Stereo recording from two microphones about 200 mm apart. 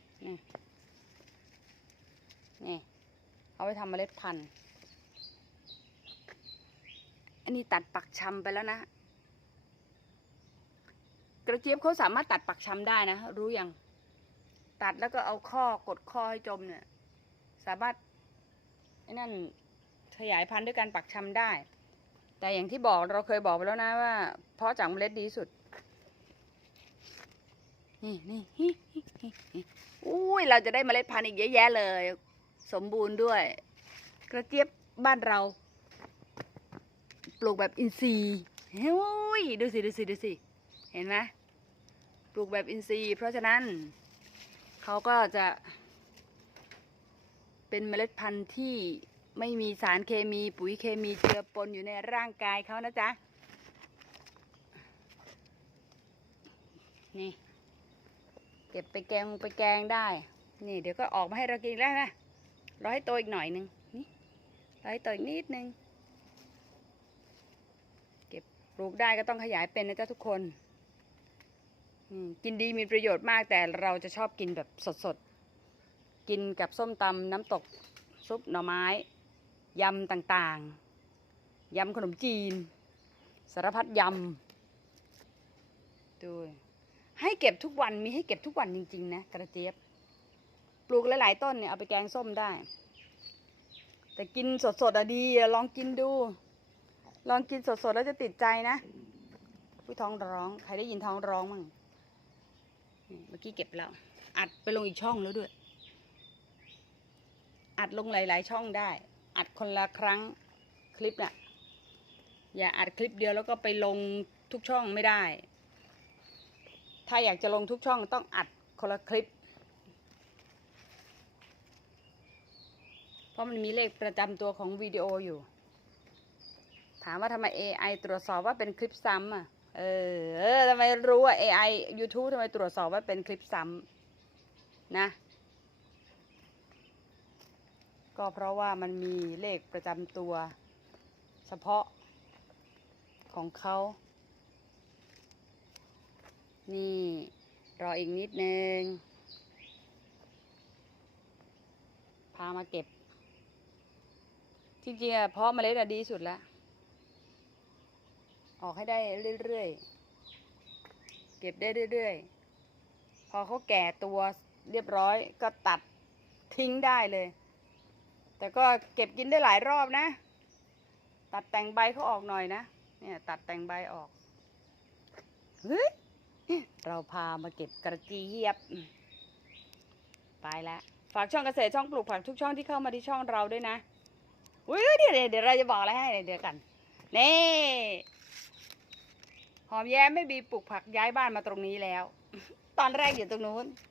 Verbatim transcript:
นี่นี่เอาไปทำเมล็ดพันธุ์อันนี้ตัดปักชำไปแล้วนะกระเจี๊ยบเขาสามารถตัดปักชำได้นะรู้ยังตัดแล้วก็เอาข้อกดข้อให้จมเนี่ยสามารถไอ้นั่นขยายพันธุ์ด้วยการปักชำได้แต่อย่างที่บอกเราเคยบอกไปแล้วนะว่าเพาะจากเมล็ดดีสุดนี่นี่อุ้ยเราจะได้เมล็ดพันธุ์อีกเยอะแยะเลยสมบูรณ์ด้วยกระเจี๊ยบบ้านเราปลูกแบบอินทรีย์เฮ้ยดูสิดูสิดูสิเห็นไหมปลูกแบบอินทรีย์เพราะฉะนั้นเขาก็จะเป็นเมล็ดพันธุ์ที่ไม่มีสารเคมีปุ๋ยเคมีเจือปนอยู่ในร่างกายเขานะจ๊ะนี่เก็บไปแกงไปแกงได้นี่เดี๋ยวก็ออกมาให้เรากินแล้วนะรอให้โตอีกหน่อยนึงนี่รอให้โตอีกนิดนึงเก็บปลูกได้ก็ต้องขยายเป็นนะจ๊ะทุกคนกินดีมีประโยชน์มากแต่เราจะชอบกินแบบสดๆกินกับส้มตำน้ำตกซุปหน่อไม้ยำต่างๆยำขนมจีนสารพัดยำดูให้เก็บทุกวันมีให้เก็บทุกวันจริงๆนะกระเจี๊ยบปลูกหลายๆต้นเนี่ยเอาไปแกงส้มได้แต่กินสดๆอะดีลองกินดูลองกินสดๆแล้วจะติดใจนะผู้ท้องร้องใครได้ยินท้องร้องมั่งเมื่อกี้เก็บแล้วอัดไปลงอีกช่องแล้วด้วยอัดลงหลายๆช่องได้อัดคนละครั้งคลิปน่ะอย่าอัดคลิปเดียวแล้วก็ไปลงทุกช่องไม่ได้ถ้าอยากจะลงทุกช่องต้องอัดคนละคลิปเพราะมันมีเลขประจำตัวของวิดีโออยู่ถามว่าทำไม เอ ไอ ตรวจสอบว่าเป็นคลิปซ้ำอ่ะเออเออทำไมรู้ว่า เอ ไอ YouTube ทำไมตรวจสอบว่าเป็นคลิปซ้ำนะก็เพราะว่ามันมีเลขประจำตัวเฉพาะของเขานี่รออีกนิดนึงพามาเก็บจริงๆอะเพาะเมล็ดอะดีสุดแล้วออกให้ได้เรื่อยๆเก็บได้เรื่อยๆพอเขาแก่ตัวเรียบร้อยก็ตัดทิ้งได้เลยแต่ก็เก็บกินได้หลายรอบนะตัดแต่งใบเขาออกหน่อยนะเนี่ยตัดแต่งใบออกเฮ้ยเราพามาเก็บกระเจี๊ยบไปแล้วฝากช่องเกษตรช่องปลูกผักทุกช่องที่เข้ามาที่ช่องเราด้วยนะอุ้ยเดี๋ยวเดี๋ยวเราจะบอกอะไรให้เดี๋ยวกันนี่หอมแย้มไม่บีปลูกผักย้ายบ้านมาตรงนี้แล้วตอนแรกอยู่ตรงนู้น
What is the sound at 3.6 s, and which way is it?
Speech, 15° left (ahead or behind).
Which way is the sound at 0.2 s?
25° left (ahead or behind).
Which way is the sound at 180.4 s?
5° left (ahead or behind).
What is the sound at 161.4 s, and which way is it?
Speech, 15° left (ahead or behind).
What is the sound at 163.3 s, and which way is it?
Speech, 10° left (ahead or behind).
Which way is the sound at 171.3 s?
15° left (ahead or behind).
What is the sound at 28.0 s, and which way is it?
Speech, 20° left (ahead or behind).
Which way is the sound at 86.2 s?
Centre (ahead or behind).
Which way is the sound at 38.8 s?
10° left (ahead or behind).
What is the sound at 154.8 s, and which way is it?
A woman's voice, 20° left (ahead or behind).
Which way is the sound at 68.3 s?
10° left (ahead or behind).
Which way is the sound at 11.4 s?
20° left (ahead or behind).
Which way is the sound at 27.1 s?
25° left (ahead or behind).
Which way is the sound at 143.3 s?
20° left (ahead or behind).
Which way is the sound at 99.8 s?
15° left (ahead or behind).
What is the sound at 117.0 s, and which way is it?
A woman's voice, 20° left (ahead or behind).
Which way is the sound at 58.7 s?
20° left (ahead or behind).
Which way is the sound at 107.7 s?
25° left (ahead or behind).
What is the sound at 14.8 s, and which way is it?
Speech, 20° left (ahead or behind).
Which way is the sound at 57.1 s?
30° left (ahead or behind).